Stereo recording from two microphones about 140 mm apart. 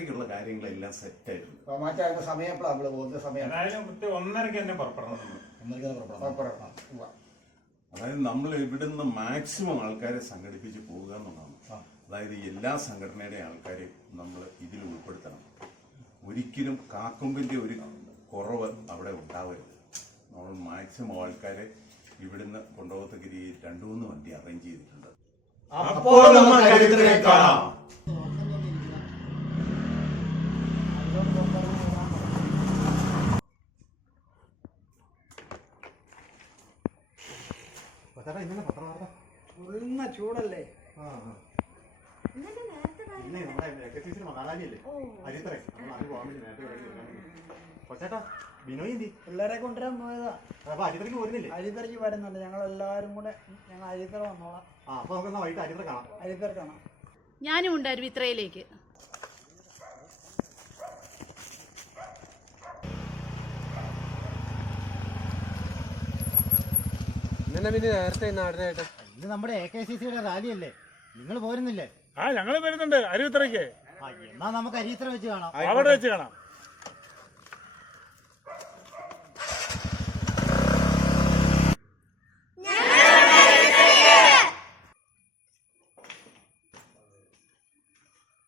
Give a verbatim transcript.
ുള്ള കാര്യങ്ങളെല്ലാം സെറ്റായിരുന്നു. സമയം ഒന്നരക്ക് തന്നെ പുറപ്പെടണം. അതായത് നമ്മൾ ഇവിടുന്ന് മാക്സിമം ആൾക്കാരെ സംഘടിപ്പിച്ച് പോവുക എന്നുള്ളതാണ്. അതായത് എല്ലാ സംഘടനയുടെ ആൾക്കാരെയും നമ്മൾ ഇതിൽ ഉൾപ്പെടുത്തണം. ഒരിക്കലും കാക്കൊമ്പിന്റെ ഒരു കുറവ് അവിടെ ഉണ്ടാവരുത്. നമ്മൾ മാക്സിമം ആൾക്കാരെ ഇവിടുന്ന് കൊണ്ടുപോകത്തക്ക രണ്ടു മൂന്ന് വണ്ടി അറേഞ്ച് ചെയ്തിട്ടുണ്ട്. അപ്പോൾ നമ്മൾ ചരിത്രത്തെ കാണാം. ചൂടല്ലേ? പിള്ളേരെ കൊണ്ടുവരാൻ പോയതാ. അരിത്രയ്ക്ക് പോരുന്നില്ലേ? അരിത്രയ്ക്ക് വരുന്നുണ്ട്. ഞങ്ങൾ എല്ലാവരും കൂടെ ഞങ്ങൾ അരിത്ര വന്നോളാം. അപ്പൊ നമുക്ക് വൈകിട്ട് അരിത്ര കാണാം. അരിത്ര കാണാം. ഞാനും ഉണ്ട് അരുവിത്രയിലേക്ക്. പിന്നെ നേരത്തെ നാടിനായിട്ട് ഇത് നമ്മുടെ എ കെ സി സിയുടെ റാലി അല്ലേ? നിങ്ങൾ പോരുന്നില്ലേ? ആ ഞങ്ങൾ വരുന്നുണ്ട് അരുവിത്രയ്ക്ക്. എന്നാ നമുക്ക് അരിത്ര വെച്ച് കാണാം. അവിടെ വെച്ച് കാണാം.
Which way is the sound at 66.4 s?
35° left (ahead or behind).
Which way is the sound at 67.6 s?
Centre (ahead or behind).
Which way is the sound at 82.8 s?
Centre (ahead or behind).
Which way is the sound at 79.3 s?
25° left (ahead or behind).